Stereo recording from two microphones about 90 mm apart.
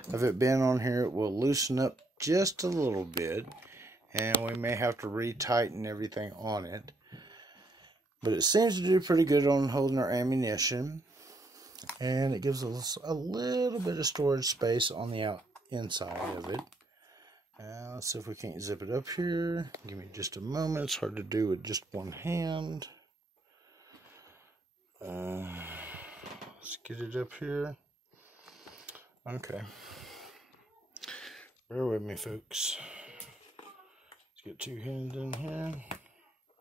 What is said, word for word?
of it being on here, it will loosen up just a little bit, and we may have to re-tighten everything on it. But it seems to do pretty good on holding our ammunition, and it gives us a little bit of storage space on the out inside of it. Uh, let's see if we can't zip it up here. Give me just a moment. It's hard to do with just one hand. Uh, let's get it up here. Okay. Bear with me, folks. Let's get two hands in here.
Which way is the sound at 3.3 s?
30° right (ahead or behind).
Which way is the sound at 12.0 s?
45° right (ahead or behind).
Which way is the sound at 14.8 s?
70° right (ahead or behind).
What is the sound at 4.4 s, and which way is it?
Speech, 25° right (ahead or behind).